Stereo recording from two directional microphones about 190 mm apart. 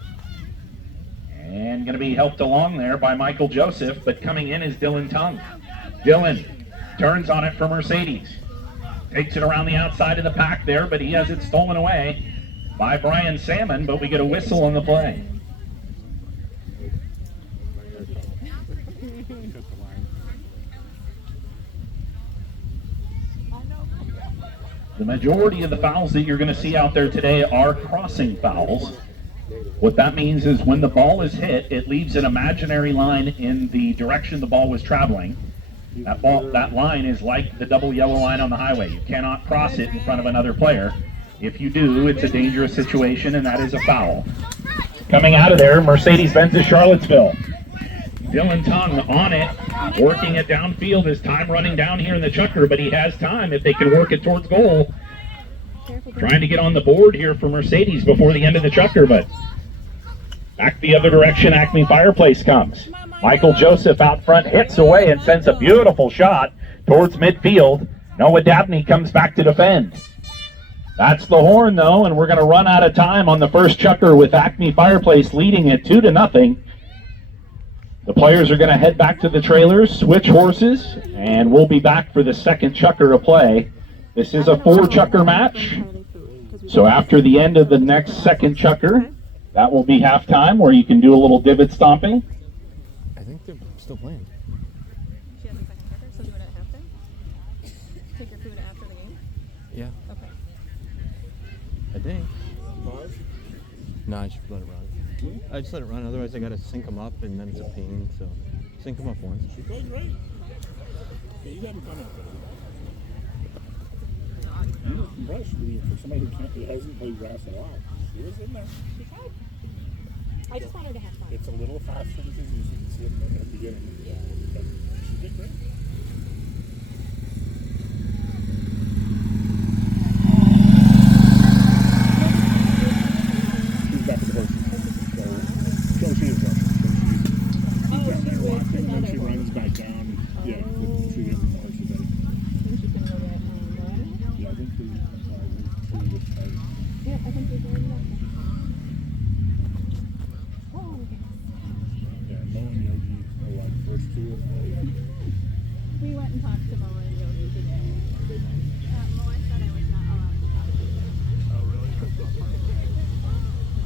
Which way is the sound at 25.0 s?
55° right (ahead or behind).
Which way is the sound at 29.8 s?
55° right (ahead or behind).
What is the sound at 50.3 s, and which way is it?
Speech, 50° left (ahead or behind).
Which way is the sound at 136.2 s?
15° left (ahead or behind).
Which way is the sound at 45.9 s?
Centre (ahead or behind).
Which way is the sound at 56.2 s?
45° left (ahead or behind).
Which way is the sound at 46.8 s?
35° left (ahead or behind).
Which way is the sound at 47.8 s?
50° left (ahead or behind).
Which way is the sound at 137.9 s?
35° right (ahead or behind).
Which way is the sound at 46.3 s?
20° left (ahead or behind).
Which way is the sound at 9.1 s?
55° right (ahead or behind).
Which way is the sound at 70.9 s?
25° right (ahead or behind).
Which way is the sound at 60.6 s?
40° left (ahead or behind).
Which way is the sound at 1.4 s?
55° right (ahead or behind).